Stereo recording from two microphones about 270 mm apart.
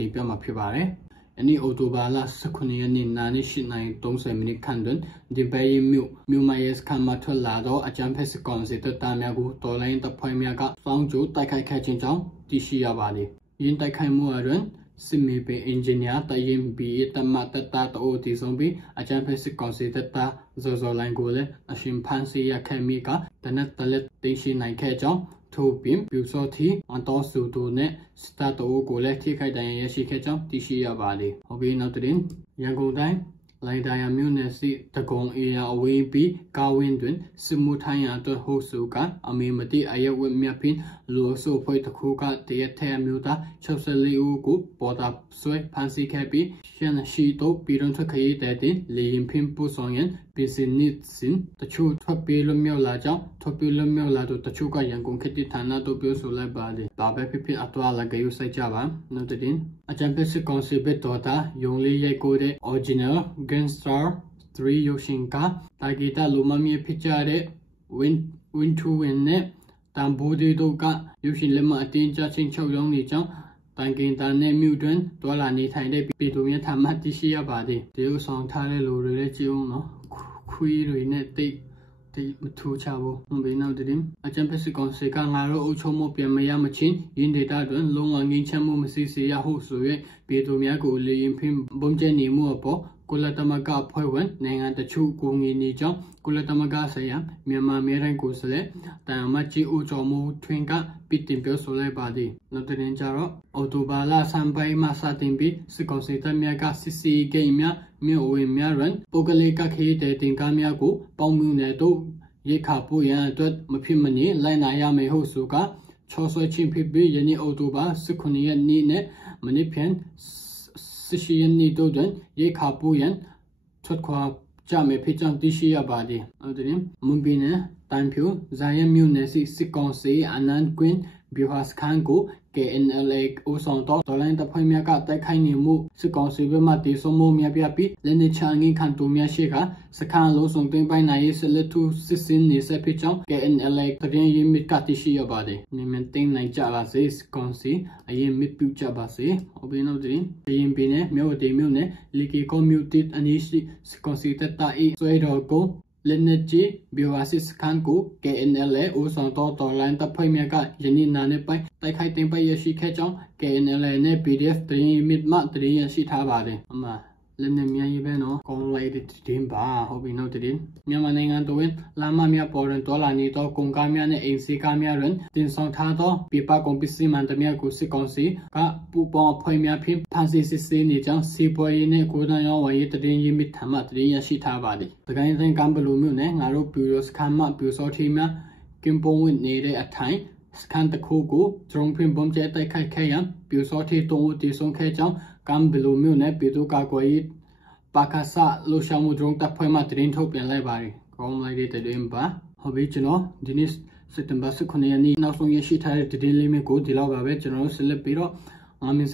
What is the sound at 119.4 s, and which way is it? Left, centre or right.
Speech, centre.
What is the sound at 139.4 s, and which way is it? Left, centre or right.
Speech, centre.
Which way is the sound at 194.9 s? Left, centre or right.
Centre.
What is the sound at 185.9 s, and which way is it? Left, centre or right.
Speech, centre.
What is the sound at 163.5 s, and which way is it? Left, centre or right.
Speech, centre.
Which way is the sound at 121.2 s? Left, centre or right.
Centre.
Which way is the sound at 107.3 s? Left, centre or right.
Centre.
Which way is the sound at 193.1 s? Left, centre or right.
Right.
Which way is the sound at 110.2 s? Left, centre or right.
Centre.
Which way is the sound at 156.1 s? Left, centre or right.
Centre.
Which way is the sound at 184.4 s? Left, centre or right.
Centre.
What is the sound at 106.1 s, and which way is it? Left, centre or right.
Speech, centre.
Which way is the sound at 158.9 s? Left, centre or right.
Right.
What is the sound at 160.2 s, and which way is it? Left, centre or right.
Speech, centre.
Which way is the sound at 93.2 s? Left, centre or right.
Centre.